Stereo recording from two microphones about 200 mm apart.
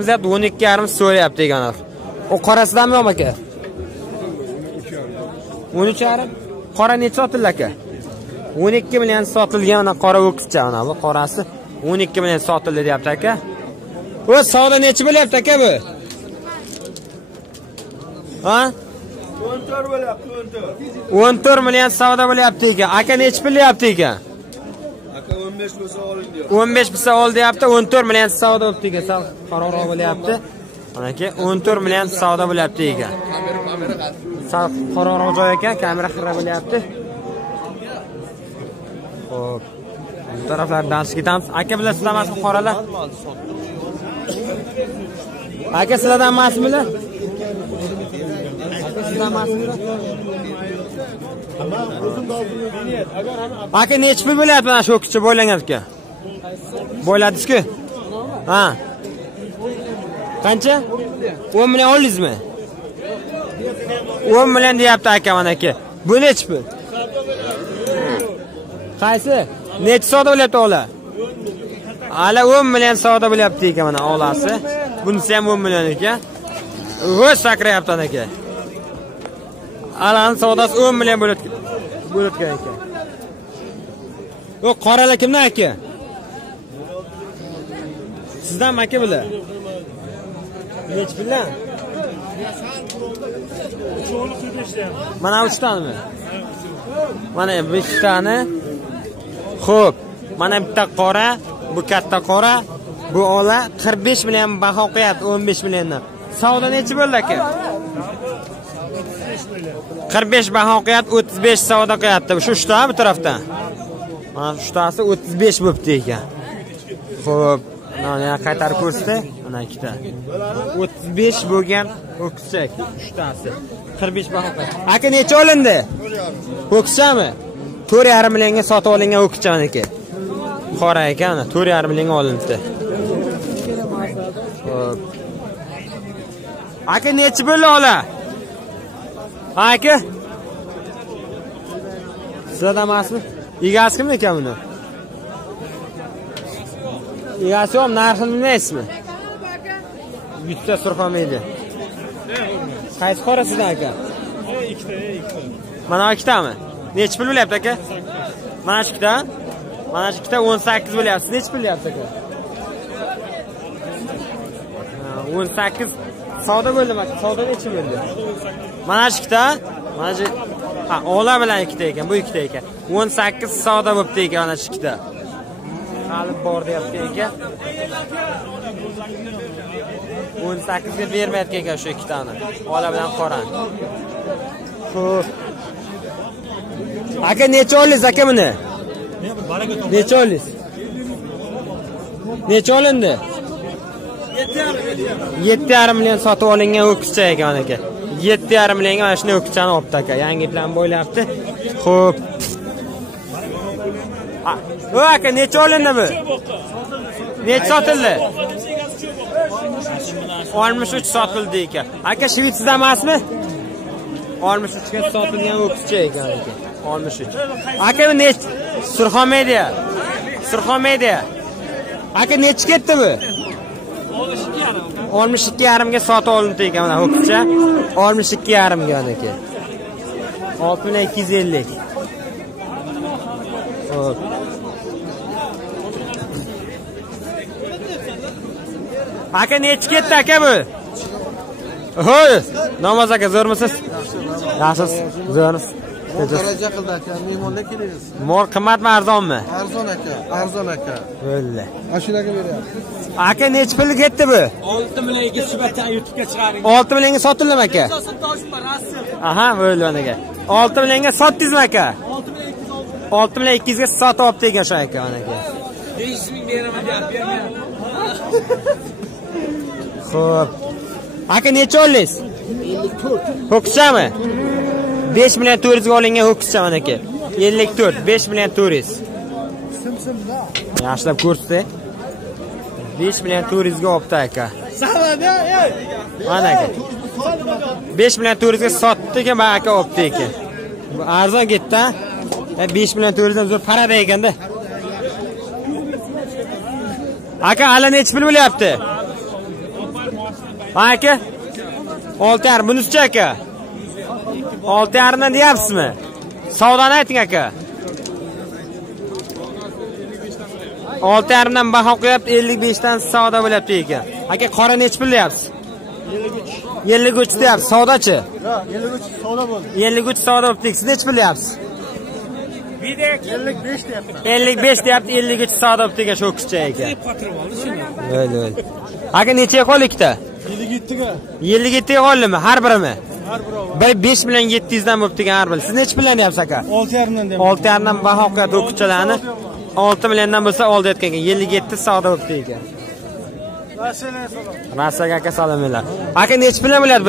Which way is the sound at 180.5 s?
10° left (ahead or behind).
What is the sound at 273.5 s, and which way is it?
A man's voice, 5° left (ahead or behind).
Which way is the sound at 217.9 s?
10° left (ahead or behind).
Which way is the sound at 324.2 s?
10° left (ahead or behind).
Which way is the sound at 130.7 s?
Centre (ahead or behind).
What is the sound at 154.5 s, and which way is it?
A man's voice, 40° right (ahead or behind).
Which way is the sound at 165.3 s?
10° left (ahead or behind).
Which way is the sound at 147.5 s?
15° right (ahead or behind).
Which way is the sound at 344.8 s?
10° right (ahead or behind).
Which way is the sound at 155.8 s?
5° left (ahead or behind).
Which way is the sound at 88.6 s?
40° left (ahead or behind).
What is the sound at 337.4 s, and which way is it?
A man's voice, 15° left (ahead or behind).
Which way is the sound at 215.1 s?
30° left (ahead or behind).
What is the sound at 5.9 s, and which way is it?
A man's voice, 30° left (ahead or behind).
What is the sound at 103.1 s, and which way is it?
Speech, 15° left (ahead or behind).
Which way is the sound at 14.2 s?
20° left (ahead or behind).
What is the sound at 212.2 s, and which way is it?
Speech, 15° left (ahead or behind).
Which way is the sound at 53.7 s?
25° left (ahead or behind).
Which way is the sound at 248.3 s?
5° left (ahead or behind).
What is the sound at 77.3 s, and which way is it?
A man's voice, 5° left (ahead or behind).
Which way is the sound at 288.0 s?
Centre (ahead or behind).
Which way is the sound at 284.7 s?
50° left (ahead or behind).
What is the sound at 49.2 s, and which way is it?
Speech, 15° left (ahead or behind).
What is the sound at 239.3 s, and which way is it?
A man's voice, 10° left (ahead or behind).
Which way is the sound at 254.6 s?
25° right (ahead or behind).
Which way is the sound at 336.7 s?
40° right (ahead or behind).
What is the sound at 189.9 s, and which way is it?
A man's voice, 35° left (ahead or behind).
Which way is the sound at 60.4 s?
35° right (ahead or behind).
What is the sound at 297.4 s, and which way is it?
A man's voice, 10° left (ahead or behind).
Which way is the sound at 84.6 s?
35° left (ahead or behind).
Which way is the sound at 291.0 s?
30° left (ahead or behind).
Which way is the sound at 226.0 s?
Centre (ahead or behind).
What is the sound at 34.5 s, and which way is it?
A man's voice, 10° left (ahead or behind).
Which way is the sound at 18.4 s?
Centre (ahead or behind).